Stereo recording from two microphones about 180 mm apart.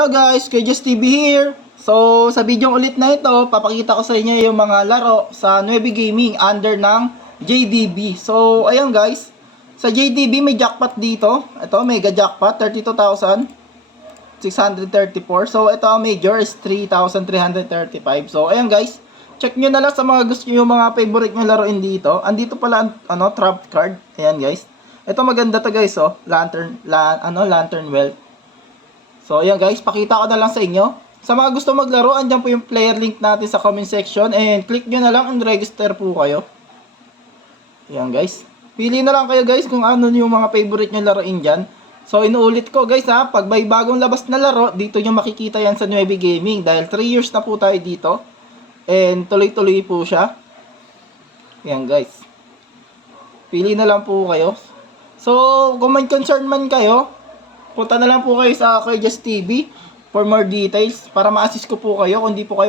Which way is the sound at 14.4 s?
20° right (ahead or behind).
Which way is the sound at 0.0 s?
25° right (ahead or behind).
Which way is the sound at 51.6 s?
30° right (ahead or behind).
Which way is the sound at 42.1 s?
30° right (ahead or behind).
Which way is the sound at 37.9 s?
30° right (ahead or behind).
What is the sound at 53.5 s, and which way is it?
Speech, 30° right (ahead or behind).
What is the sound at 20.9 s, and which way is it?
Speech, 20° right (ahead or behind).